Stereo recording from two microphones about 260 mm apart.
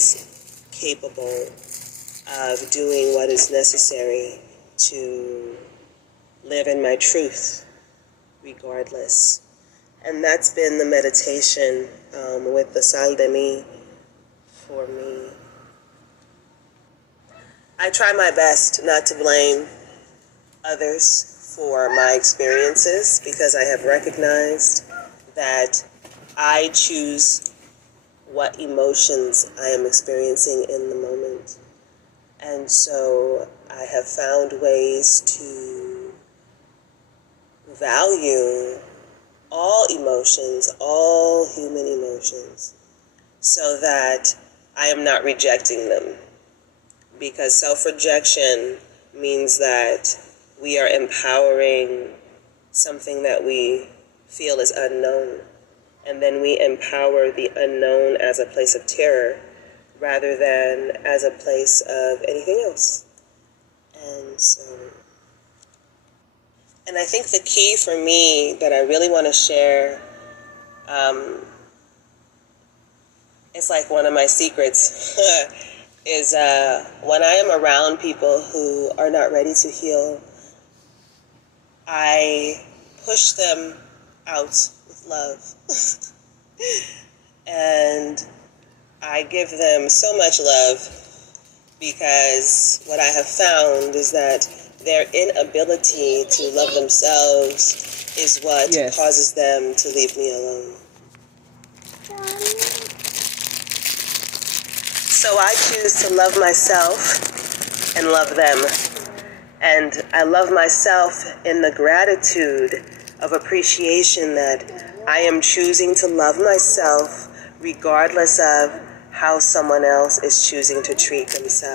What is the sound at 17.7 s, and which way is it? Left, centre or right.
Speech, left.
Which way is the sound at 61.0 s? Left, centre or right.
Left.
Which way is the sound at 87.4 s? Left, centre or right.
Left.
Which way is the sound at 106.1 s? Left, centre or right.
Left.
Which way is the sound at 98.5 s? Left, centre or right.
Left.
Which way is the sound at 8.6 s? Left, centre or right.
Left.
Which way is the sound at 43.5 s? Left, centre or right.
Left.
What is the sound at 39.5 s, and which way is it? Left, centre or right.
Speech, left.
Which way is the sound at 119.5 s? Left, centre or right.
Left.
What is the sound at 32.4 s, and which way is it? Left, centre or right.
Speech, left.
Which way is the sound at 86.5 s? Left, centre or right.
Left.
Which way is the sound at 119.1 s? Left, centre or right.
Left.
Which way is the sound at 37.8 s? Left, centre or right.
Left.